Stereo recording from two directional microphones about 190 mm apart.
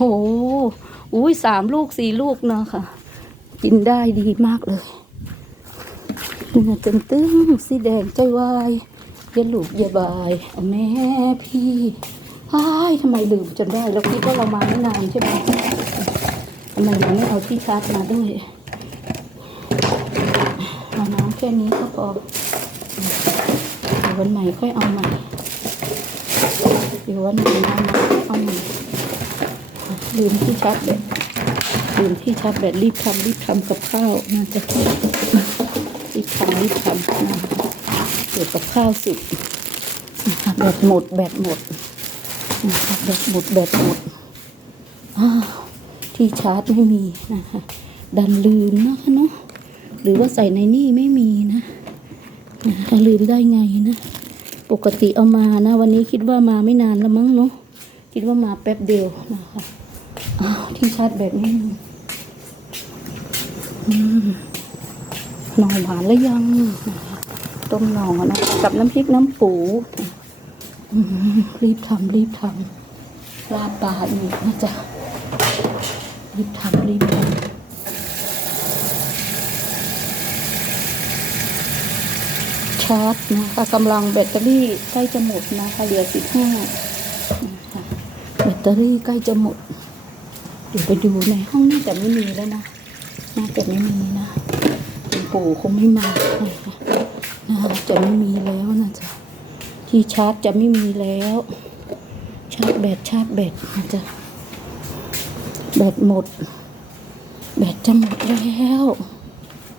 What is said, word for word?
โอ้อุ้ยสามลูกสี่ลูกเนาะค่ะกินได้ดีมากเลยนี่นะจันตึ้งสีแดงใจวายอย่าหลุดอย่าบายแม่พี่ไอ้ทำไมลืมจนได้เราคิดว่าเรามาไม่นานใช่ไหมทำไมเราไม่เอาที่ชาร์จมาด้วยเอาน้ำแค่นี้ก็พอเดี๋ยววันใหม่ค่อยเอาใหม่เดี๋ยววันใหม่มาเอาใหม่ลืมที่ชาร์จแบตลืมที่ชาร์จแบตรีบทำรีบทำกับข้าวน่าจะรีบทำรีบทำนะเกี่ยวกับข้าวสุกแบตหมดแบตหมดแบตหมดแบตหมดที่ชาร์จไม่มีนะคะดันลืมนะคะเนาะหรือว่าใส่ในนี่ไม่มีนะนะลืมได้ไงนะปกติเอามานะวันนี้คิดว่ามาไม่นานแล้วมั้งเนาะคิดว่ามาแป๊บเดียวนะคะอ้าวที่ชาร์จแบตไม่มีหน่อหวานแล้วยังต้มหน่อนะกับน้ำพริกน้ำปูรีบทำรีบทำลาบปลาอีกนะจ๊ะรีบทำรีบทำชาร์จนะคะกำลังแบตเตอรี่ใกล้จะหมดนะคะเหลือสิบห้าแบตเตอรี่ใกล้จะหมดเดี๋ยวไปดูในห้องน่าจะไม่มีแล้วนะน่าจะไม่มีนะปู่คงไม่มาน่าจะไม่มีแล้วนะจ๊ะที่ชาร์จจะไม่มีแล้วชาร์จแบตชาร์จแบตนะจ๊ะแบตหมดแบตจะหมดแล้ว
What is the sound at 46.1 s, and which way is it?
Speech, 25° right (ahead or behind).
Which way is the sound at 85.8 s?
50° right (ahead or behind).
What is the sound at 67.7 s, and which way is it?
Speech, 10° right (ahead or behind).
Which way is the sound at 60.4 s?
25° right (ahead or behind).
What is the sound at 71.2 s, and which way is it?
Speech, 15° right (ahead or behind).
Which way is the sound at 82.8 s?
20° right (ahead or behind).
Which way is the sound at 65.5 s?
10° right (ahead or behind).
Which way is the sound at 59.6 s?
10° right (ahead or behind).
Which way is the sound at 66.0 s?
5° right (ahead or behind).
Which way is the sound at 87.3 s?
55° right (ahead or behind).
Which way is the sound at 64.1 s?
10° right (ahead or behind).